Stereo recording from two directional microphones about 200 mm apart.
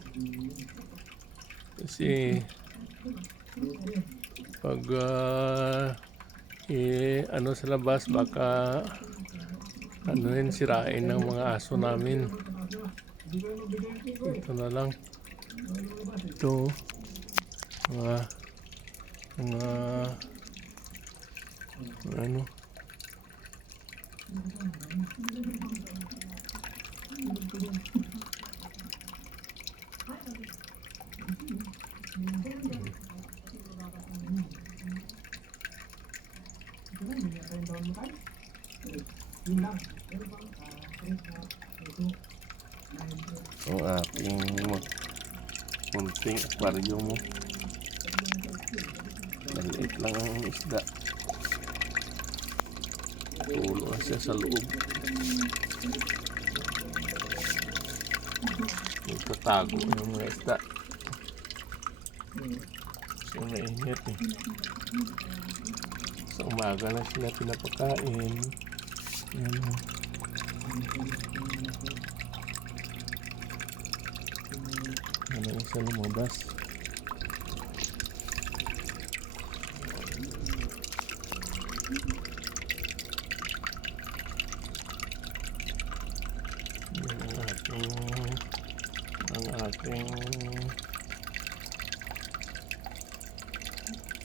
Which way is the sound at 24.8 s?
50° left (ahead or behind).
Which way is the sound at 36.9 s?
50° left (ahead or behind).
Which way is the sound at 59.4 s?
10° right (ahead or behind).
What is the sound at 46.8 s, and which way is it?
Speech, 25° right (ahead or behind).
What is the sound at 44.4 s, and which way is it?
Drip, centre (ahead or behind).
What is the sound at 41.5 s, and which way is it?
Drip, 40° left (ahead or behind).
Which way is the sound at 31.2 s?
40° left (ahead or behind).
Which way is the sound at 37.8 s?
45° left (ahead or behind).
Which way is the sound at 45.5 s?
15° right (ahead or behind).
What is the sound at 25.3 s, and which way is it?
Drip, 35° left (ahead or behind).